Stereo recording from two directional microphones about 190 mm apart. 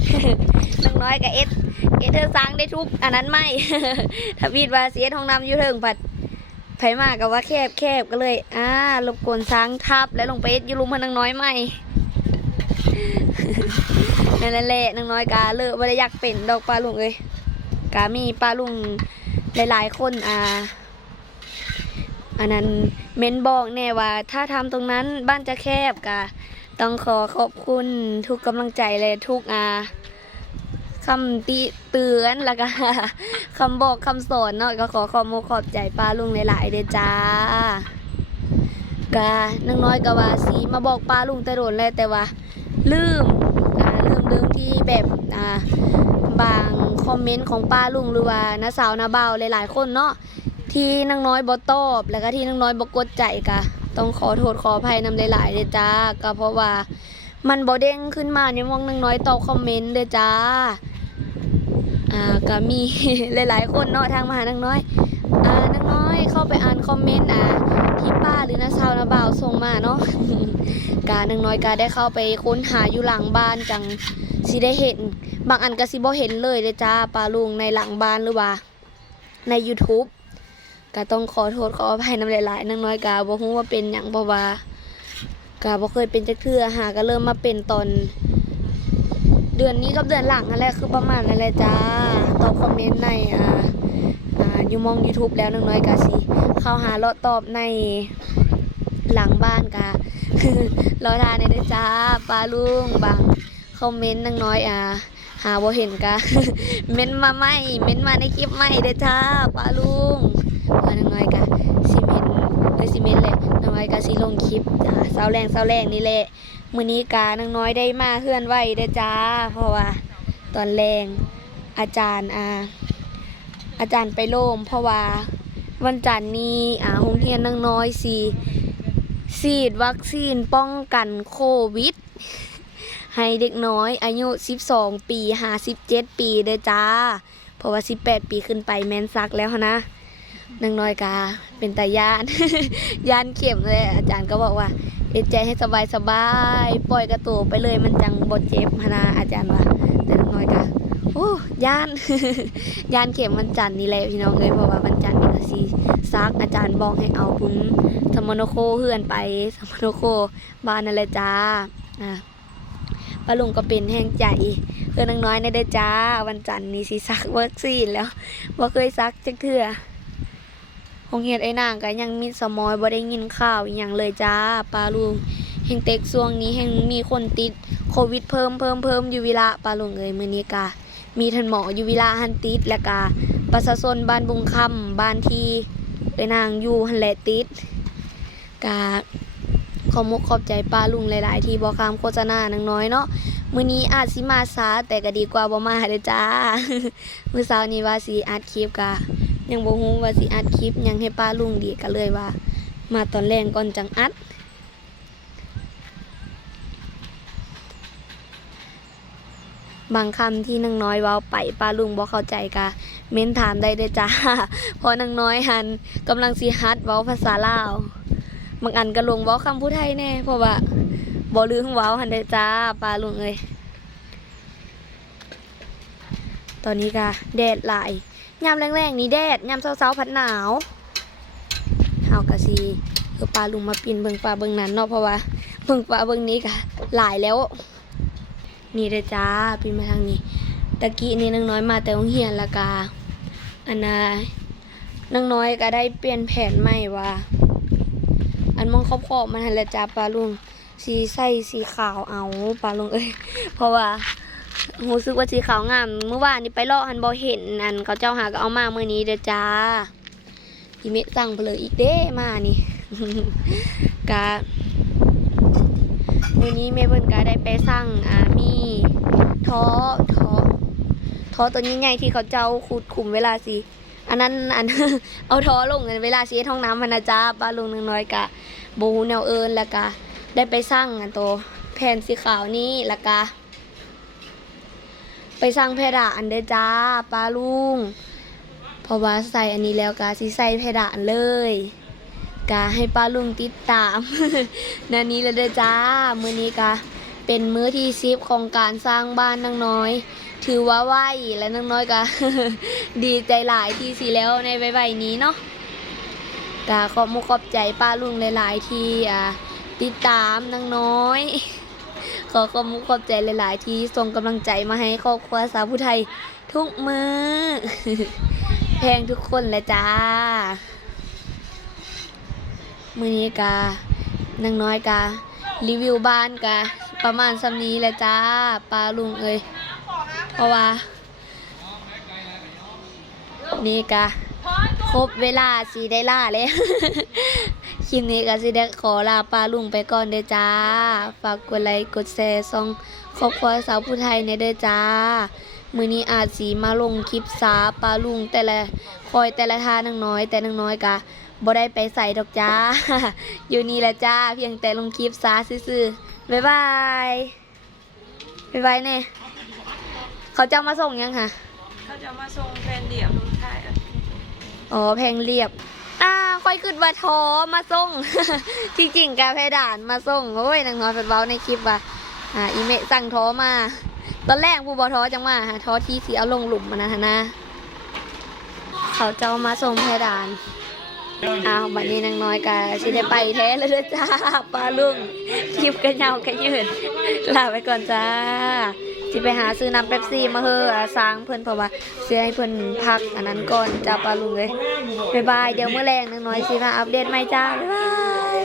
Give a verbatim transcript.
น้องน้อยกับเอสเอสเธอสร้างได้ทุกอันนั้นไม่ ถ้าบีดว่าเสียห้องน้ำอยู่เทิงผัดไผมากกับว่าแคบแคบก็เลยอ่ารบกวนสร้างทับแล้วลงไปเอสยูรุมพนังน้อยไม่นั่นแหละน้องน้อยกาเลิกว่าได้อยากเป็นดอกปลาลุงเลยกามีปลาลุงหลายๆคนอ่าอันนั้นเม้นบอกแน่ว่าถ้าทำตรงนั้นบ้านจะแคบกะต้องขอขอบคุณทุกกำลังใจเลยทุกอ่าคำติเตือนแล้วก็คำบอกคำสอนเนาะก็ขอขอบโมขอบใจป้าลุงหลายๆเด้อจ้ากะน้องน้อยกะว่าสีมาบอกป้าลุงแต่โดนแล้วแต่ว่าลืมอ่าลืมเรื่องที่แบบอ่าบางคอมเมนต์ของป้าลุงหรือว่าน้าสาวน้าบ่าวหลายๆคนเนาะที่น้องน้อยบ่ตอบแล้วก็ที่น้องน้อยบ่กดใจกะต้องขอโทษขออภัยนำหลายๆเด้อจ้าก็เพราะว่ามันบ่เด้งขึ้นมาในมองน้องน้อยตอบคอมเมนต์เด้อจ้าอ่าก็มีหลายๆคนเนาะทางมาหาน้องน้อยอ่าน้องน้อยเข้าไปอ่านคอมเมนต์อ่าที่ป้าหรือน้าสาวน้าบ่าวส่งมาเนาะกาน้องน้อยก็ได้เข้าไปค้นหาอยู่หลังบ้านจังสิได้เห็นบางอันก็สิบ่เห็นเลยเด้อจ้าป้าลุงในหลังบ้านหรือว่าใน YouTubeก็ต้องขอโทษขออภัยน้ำหลายๆน้องน้อยกาบ่ฮู้ว่าเป็นหยังเพราะว่ากาบ่เคยเป็นจักเทื่อหาก็เริ่มมาเป็นตอนเดือนนี้กับเดือนหลังนั่นแหละคือประมาณนั่นแหละจ้าตอบคอมเมนต์ในอ่าอ่าอยู่มอง YouTube แล้วน้องน้อยกาสิเข้าหาเลาะตอบในหลังบ้านกาคือรอทานเด้อจ้าป้าลุงบางคอมเมนต์น้องน้อยอ่าหาบ่เห็นกะ เม้นมาใหม่เม้นมาในคลิปใหม่เด้อจ้าป้าลุงว่าน้องน้อยกะซีเมนต์เลยซีเมนต์เลยน้องน้อยกะสิลงคลิปอ่าเสาแรงเสาแรงนี่แหละมื้อนี้กะน้องน้อยได้มาเฮือนไว้เด้อจ้าเพราะว่าตอนแรงอาจารย์อ่าอาจารย์ไปโล่มเพราะว่าวันจันทร์นี้อ่าโรงเรียนน้องน้อยสิฉีดวัคซีนป้องกันโควิดให้เด็กน้อยอายุสิบสองปีห้าสิบเจ็ดปีเด้อจ้าเพราะว่าสิบแปดปีขึ้นไปแม่นซักแล้วนะน้องน้อยกาเป็นตาย่าน ย่านเข็มเลยอาจารย์ก็บอกว่าเอใจให้สบายสบายปล่อยกระตูไปเลยมันจังบ่เจ็บพนาอาจารย์ว่าแต่น้องน้อยกาโอ้ย่าน ย่านเข็มมันจันนี่แหละพี่น้องเลยเพราะว่ามันจันนี่ก็สิซักอาจารย์บอกให้เอาพุ้นสมโนโคเฮือนไปสมโนโคบ้านนั่นแหละจ้าอ่ะป้าลุงก็เป็นแห้งใจเพื่อนน้อยในเด้อจ้าวันจันทร์นี้สิซักวัคซีนแล้วบ่เคยซักจักเทื่อโรงเรียนไอ้นางก็ยังมีสมอยบ่ได้ยินข่าวอีหยังเลยจ้าป้าลุงแห่งเต็กช่วงนี้แห่งมีคนติดโควิดเพิ่มเพิ่มเพิ่มอยู่วิระป้าลุงเอ้ยมื้อนี้ก็มีท่านหมออยู่วิระหันติดแล้วก็ประชาชนบ้านบุงคำบ้านที่ไอ้นางอยู่หั่นแหละติดก็ขอมุกขอบใจป้าลุงหลายๆที่บอกคำโฆษณาน้องน้อยเนาะมื้อนี้อาจสิมาช้าแต่ก็ดีกว่าบ่มาเด้อจ้า มื้อเช้านี้ว่าสิอัดคลิปกะยังบ่ฮู้ว่าสิอัดคลิปยังให้ป้าลุงดีก็เลยว่ามาตอนแรกก่อนจังอัด บางคำที่นางน้อยเว้าไปป้าลุงบ่เข้าใจกะเม้นถามได้เด้อจ้าเพราะนางน้อยหันกำลังสิฮัดเว้าภาษาลาวบางอันก็ลงเว้าคำผู้ไทยแน่เพราะว่าบ่ลืมเว้าหันเด้อจ้าป้าลุงเอ้ยตอนนี้ก็แดดหลายยามแรงๆนี่แดดยามเช้าๆพัดหนาวเฮาก็สิคือป้าลุงมาปีนเบิ่งป้าเบิ่งนั้นเนาะเพราะว่าเบิ่งป้าเบิ่งนี้ก็หลายแล้วนี่เด้อจ้าปีนมาทางนี้ตะกี้นี่นางน้อยมาแต่โรงเรียนแล้วก็อันน่ะนางน้อยก็ได้เปลี่ยนแผนใหม่ว่าอันมองขอบๆมันหั่นแหละจ้าป้าลุงสีใส่สีขาวเอาป้าลุงเอ้ยเพราะว่ารู้สึกว่าสีขาวงามเมื่อวานนี้ไปเลาะหันบ่เห็นอันเขาเจ้าหาก็เอามามื้อนี้เด้อจ้าอีเมสั่งไปเลยอีกเด้มานี่กะมื้อนี้แม่เพิ่นก็ได้ไปสั่งอ่ามีท้อท้อท้อตัวนี้ใหญ่ที่เขาเจ้าขุดขุมเวลาสิอันนั้นอันเอาท้อลงเวลาสิเฮ็ดห้องน้ำมันนะจ้าป้าลุงนึงน้อยกะบ่ฮู้แนวเอิ้นแล้วก็ได้ไปสั่งอันโตแผ่นสีขาวนี้แล้วก็ไปสั่งเพดานเด้อจ้าป้าลุงเพราะว่าใส่อันนี้แล้วก็สิใส่เพดานเลยก็ให้ป้าลุงติดตามนั่นนี้เลยเด้อจ้ามื้อนี้ก็เป็นมื้อที่สิบของการสร้างบ้านนางน้อยถือว่าไวและนางน้อยก็ ดีใจหลายที่สิแล้วในไวๆนี้เนาะก็ขอบมุกขอบใจป้าลุงหลายๆที่อ่าติดตามนางน้อยขอขอบมุกขอบใจหลายๆที่ส่งกำลังใจมาให้ครอบครัวสาวผู้ไทยทุกมื้อ แพงทุกคนแหละจ้ามื้อนี้กานางน้อยการีวิวบ้านกาประมาณซ้ำนี้แหละจ้าป้าลุงเอ้ยเพราะว่านี่กาครบเวลาสิได้ล่าเลย คลิปนี้ก็สิได้ขอลาป้าลุงไปก่อนเด้อจ้าฝากกดไลค์กดแชร์ส่องครอบครัวสาวผู้ไทยในเด้อจ้ามื้อนี้อาจสิมาลงคลิปสาป้าลุงแต่ละคอยแต่ละท่านางน้อยแต่นางน้อยกะบ่ได้ไปใส่ดอกจ้า อยู่นี่แหละจ้าเพียงแต่ลงคลิปสาซื่อๆบ๊ายบายบ๊ายบายแน่เขาจะมาส่งยังคะเขาจะมาส่งแผ่นเรียบลุงชายอ๋อแพงเรียบอ่าค่อยขึ้นว่าท้อมาส่ง จริงๆกาเพดานมาส่งโอ้ยนางน้อยเพิ่นเว้าในคลิปว่าอ่าอีเมะสั่งท้อมาตอนแรกผู้บ่ท้อจังมาหาท้อที่สิเอาลงหลุมมันนะนะเขาเจ้ามาส่งเพดานอ้าวบัดนี้นางน้อยกาสิได้ไปแท้แล้วเด้อจ้าป้าลุงคลิปกันยาวกันยืดลาไปก่อนจ้าสิไปหาซื้อน้ำเป๊ปซี่มาเฮอสร้างเพิ่นเพราะว่าสิให้เพิ่นพักอันนั้นก่อนจ้าป้าลุงเอ้ยบ๊ายบายเดี๋ยวมื้อแรงนางน้อยสิมาอัปเดตใหม่จ้าบ๊ายบาย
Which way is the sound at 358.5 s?
15° left (ahead or behind).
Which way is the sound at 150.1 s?
15° left (ahead or behind).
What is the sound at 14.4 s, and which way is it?
Speech, 5° left (ahead or behind).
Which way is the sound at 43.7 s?
15° left (ahead or behind).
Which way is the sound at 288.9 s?
20° left (ahead or behind).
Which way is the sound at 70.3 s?
15° left (ahead or behind).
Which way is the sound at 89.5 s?
20° left (ahead or behind).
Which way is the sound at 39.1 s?
15° left (ahead or behind).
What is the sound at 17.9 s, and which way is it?
Speech, 10° left (ahead or behind).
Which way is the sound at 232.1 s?
15° left (ahead or behind).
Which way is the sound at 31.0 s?
15° left (ahead or behind).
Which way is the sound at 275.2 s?
25° left (ahead or behind).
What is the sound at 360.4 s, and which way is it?
Speech, 15° left (ahead or behind).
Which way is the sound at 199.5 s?
30° left (ahead or behind).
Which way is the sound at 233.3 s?
20° left (ahead or behind).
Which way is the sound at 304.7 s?
25° left (ahead or behind).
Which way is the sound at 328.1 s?
20° left (ahead or behind).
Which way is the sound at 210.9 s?
10° left (ahead or behind).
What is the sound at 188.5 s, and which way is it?
A woman's voice, 20° left (ahead or behind).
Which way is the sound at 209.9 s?
15° left (ahead or behind).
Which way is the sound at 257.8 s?
5° left (ahead or behind).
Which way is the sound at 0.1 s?
10° left (ahead or behind).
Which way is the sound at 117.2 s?
15° left (ahead or behind).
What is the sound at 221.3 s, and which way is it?
Speech, 15° left (ahead or behind).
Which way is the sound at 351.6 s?
15° left (ahead or behind).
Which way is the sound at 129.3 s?
Centre (ahead or behind).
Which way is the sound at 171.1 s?
Centre (ahead or behind).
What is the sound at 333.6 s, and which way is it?
A child's voice, 15° left (ahead or behind).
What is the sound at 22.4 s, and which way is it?
Speech, 15° left (ahead or behind).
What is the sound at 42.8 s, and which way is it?
A woman's voice, 10° left (ahead or behind).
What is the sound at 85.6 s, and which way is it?
Speech, 20° left (ahead or behind).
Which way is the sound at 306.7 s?
20° left (ahead or behind).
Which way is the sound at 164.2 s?
15° left (ahead or behind).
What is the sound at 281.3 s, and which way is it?
Speech, 15° left (ahead or behind).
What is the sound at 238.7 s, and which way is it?
A child's voice, 5° left (ahead or behind).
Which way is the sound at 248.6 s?
20° left (ahead or behind).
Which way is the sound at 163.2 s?
25° left (ahead or behind).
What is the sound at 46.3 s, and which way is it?
Speech, 15° left (ahead or behind).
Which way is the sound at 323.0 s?
15° left (ahead or behind).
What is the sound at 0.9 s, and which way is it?
Speech, 10° left (ahead or behind).